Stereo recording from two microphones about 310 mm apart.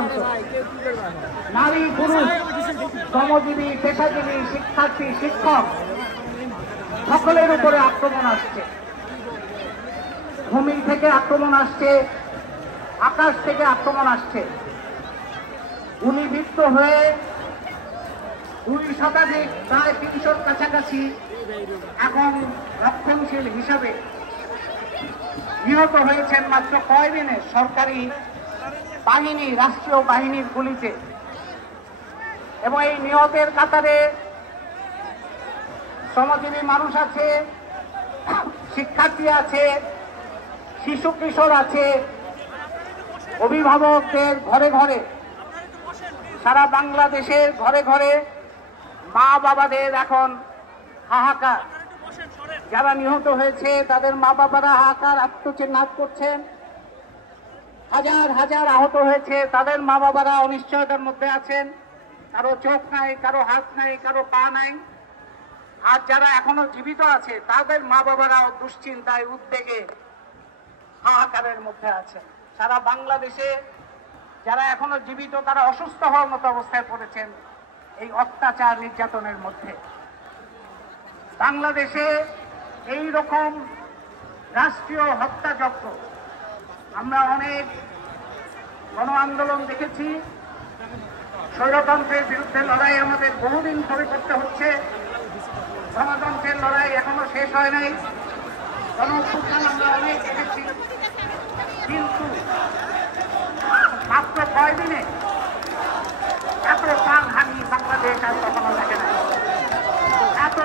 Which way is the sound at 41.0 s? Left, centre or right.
Centre.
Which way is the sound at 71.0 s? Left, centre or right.
Right.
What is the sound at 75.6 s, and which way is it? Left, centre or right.
A woman's voice, centre.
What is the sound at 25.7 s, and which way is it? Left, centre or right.
A man's voice, right.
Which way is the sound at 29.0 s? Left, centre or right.
Centre.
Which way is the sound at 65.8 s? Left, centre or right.
Right.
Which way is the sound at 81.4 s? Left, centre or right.
Centre.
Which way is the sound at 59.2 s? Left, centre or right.
Centre.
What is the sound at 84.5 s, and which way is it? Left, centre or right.
A woman's voice, centre.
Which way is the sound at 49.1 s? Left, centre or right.
Centre.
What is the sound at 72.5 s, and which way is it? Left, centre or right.
A man's voice, right.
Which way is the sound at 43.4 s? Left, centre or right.
Centre.